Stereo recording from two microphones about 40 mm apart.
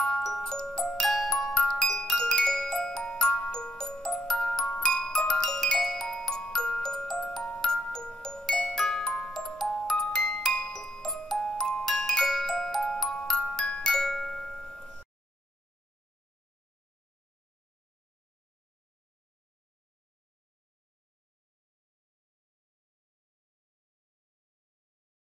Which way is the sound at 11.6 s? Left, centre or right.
Centre.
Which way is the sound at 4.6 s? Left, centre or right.
Centre.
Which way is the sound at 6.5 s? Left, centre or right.
Left.